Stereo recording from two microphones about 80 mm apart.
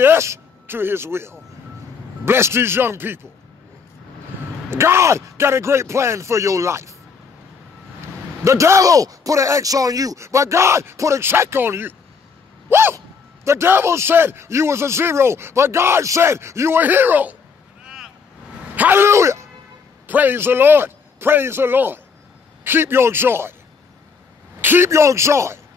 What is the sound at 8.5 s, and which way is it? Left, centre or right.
Speech, right.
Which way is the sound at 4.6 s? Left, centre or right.
Right.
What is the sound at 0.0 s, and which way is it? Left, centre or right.
A man's voice, right.